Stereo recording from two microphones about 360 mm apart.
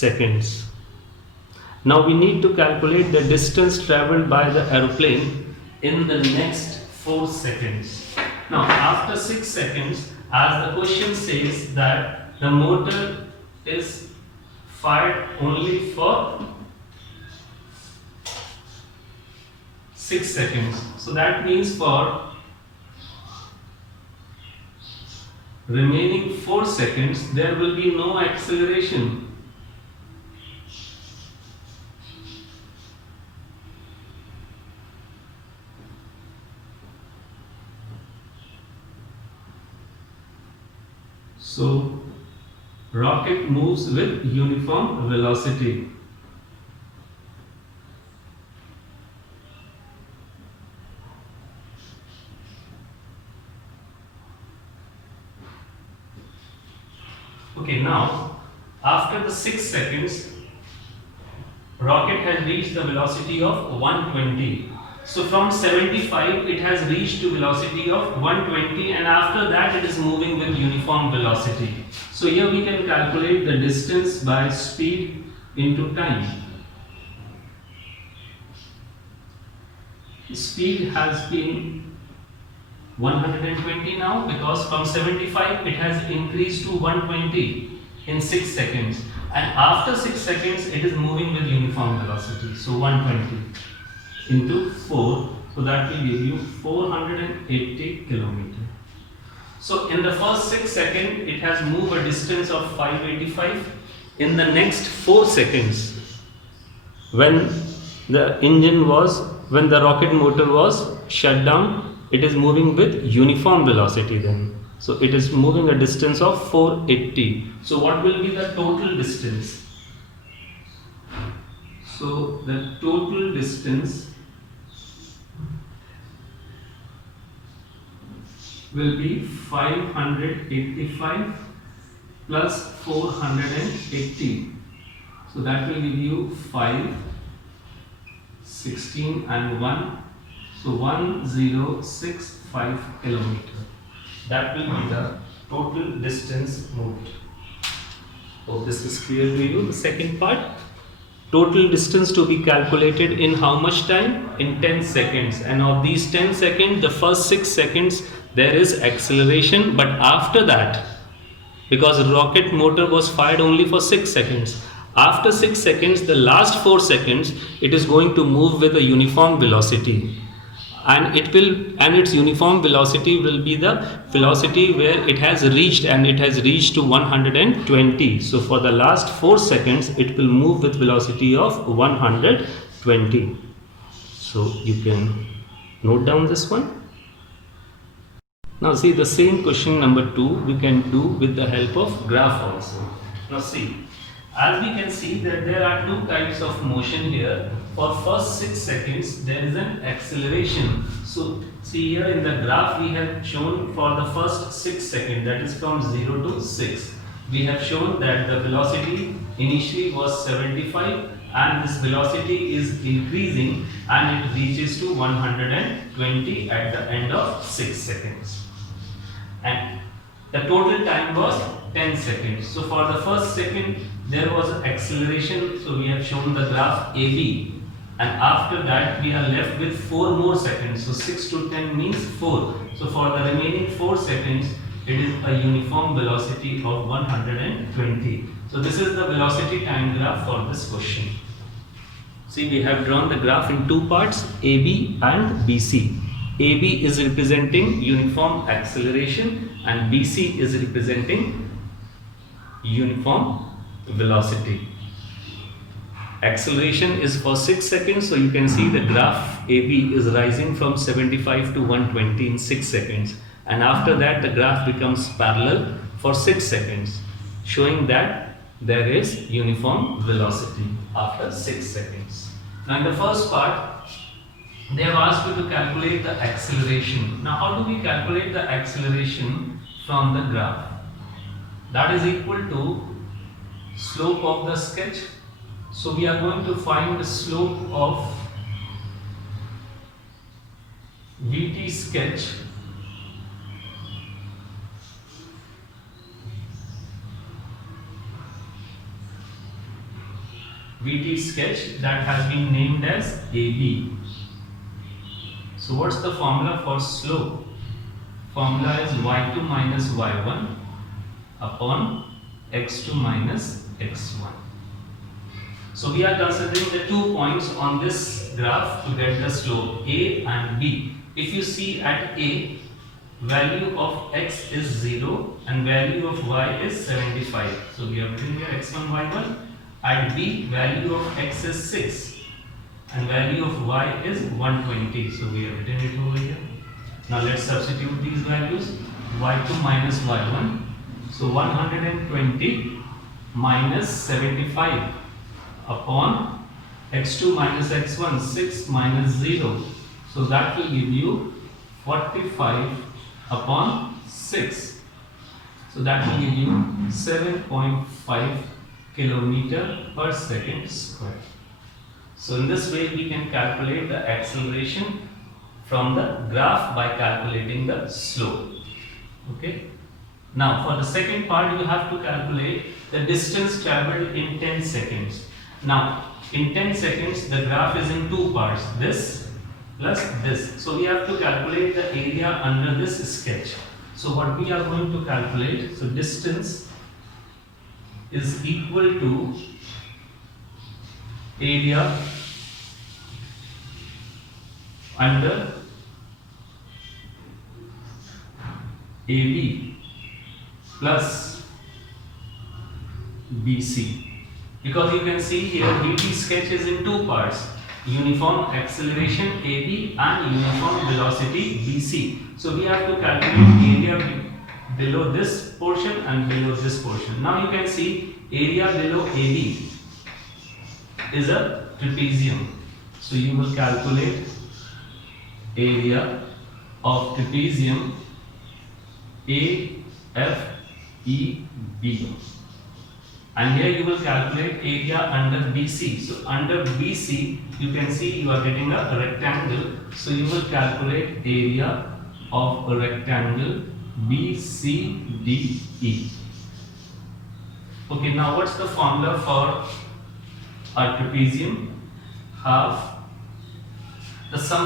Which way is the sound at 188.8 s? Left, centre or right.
Centre.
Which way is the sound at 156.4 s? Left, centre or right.
Centre.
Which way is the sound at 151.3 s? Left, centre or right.
Centre.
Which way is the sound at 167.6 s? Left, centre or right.
Centre.